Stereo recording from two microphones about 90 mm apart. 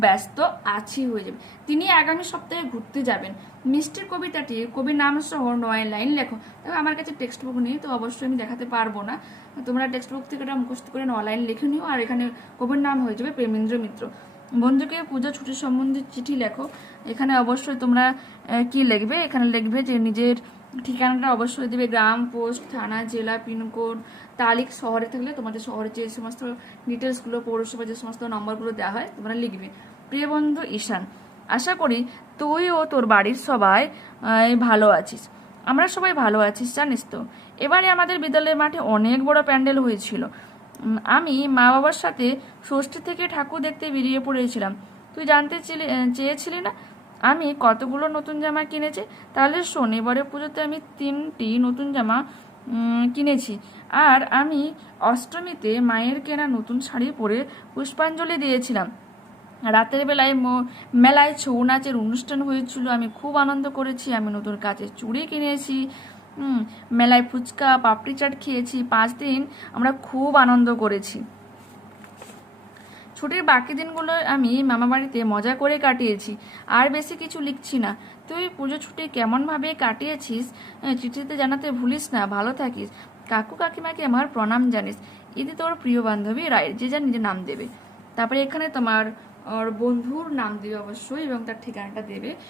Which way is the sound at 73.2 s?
40° left (ahead or behind).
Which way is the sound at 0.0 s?
50° left (ahead or behind).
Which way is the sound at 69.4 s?
50° left (ahead or behind).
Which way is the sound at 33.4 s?
30° left (ahead or behind).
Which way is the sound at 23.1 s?
45° left (ahead or behind).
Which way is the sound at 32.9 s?
20° left (ahead or behind).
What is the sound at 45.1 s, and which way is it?
Speech, 60° left (ahead or behind).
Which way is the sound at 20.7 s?
65° left (ahead or behind).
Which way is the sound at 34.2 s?
60° left (ahead or behind).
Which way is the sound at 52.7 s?
90° left.